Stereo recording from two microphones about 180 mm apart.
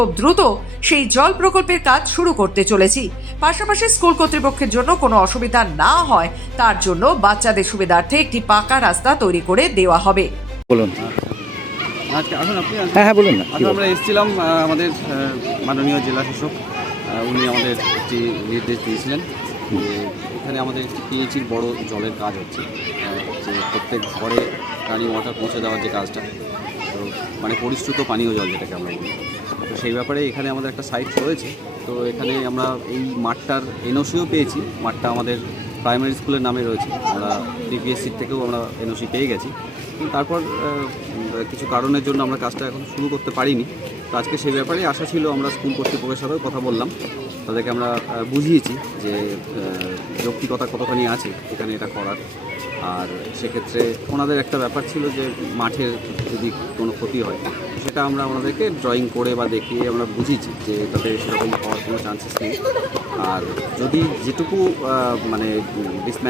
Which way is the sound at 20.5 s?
20° right (ahead or behind).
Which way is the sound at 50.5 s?
15° right (ahead or behind).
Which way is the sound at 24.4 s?
20° right (ahead or behind).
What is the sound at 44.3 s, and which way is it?
Speech, 15° right (ahead or behind).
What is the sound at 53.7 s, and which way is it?
Speech, 15° right (ahead or behind).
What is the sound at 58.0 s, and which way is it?
Speech, 15° right (ahead or behind).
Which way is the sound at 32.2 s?
20° right (ahead or behind).